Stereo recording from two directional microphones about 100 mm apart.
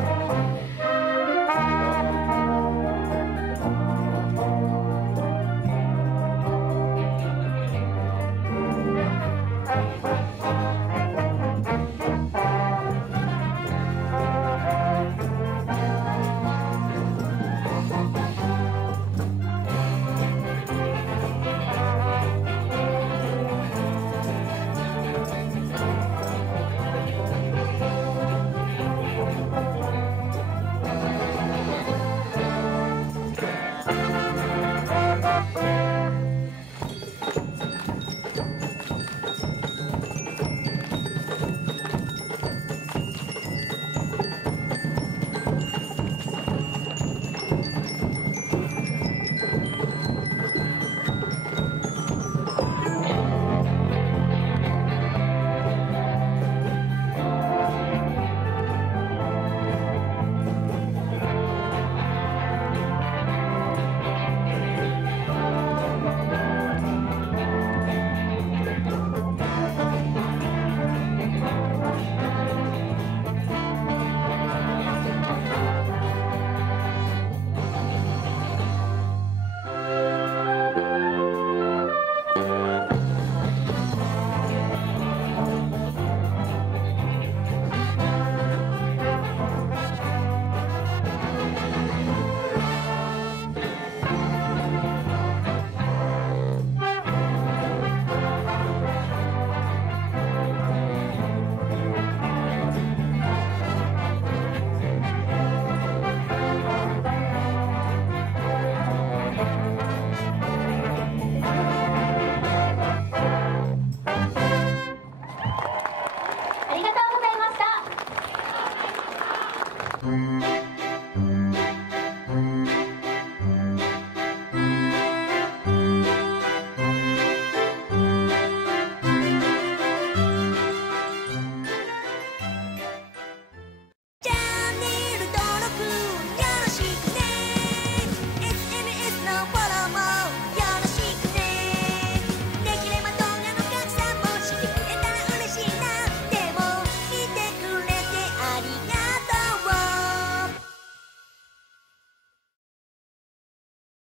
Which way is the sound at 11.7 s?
20° left (ahead or behind).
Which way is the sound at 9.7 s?
20° left (ahead or behind).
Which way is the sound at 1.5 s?
20° left (ahead or behind).